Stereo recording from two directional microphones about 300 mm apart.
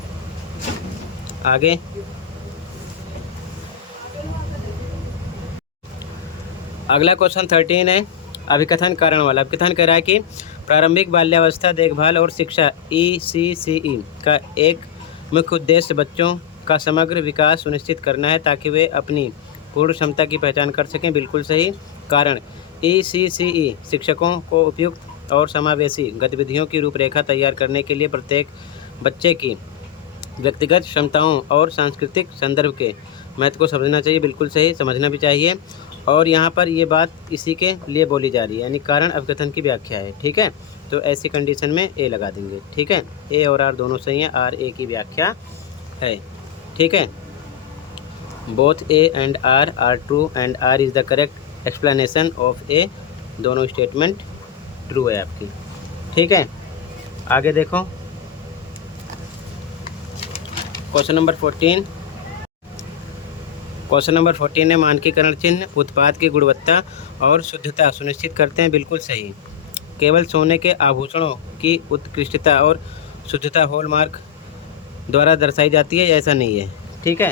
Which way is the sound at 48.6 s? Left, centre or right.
Centre.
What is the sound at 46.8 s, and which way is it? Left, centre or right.
Speech, centre.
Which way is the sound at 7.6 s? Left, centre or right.
Centre.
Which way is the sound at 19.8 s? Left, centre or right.
Centre.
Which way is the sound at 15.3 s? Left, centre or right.
Centre.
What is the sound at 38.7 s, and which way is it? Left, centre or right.
Speech, centre.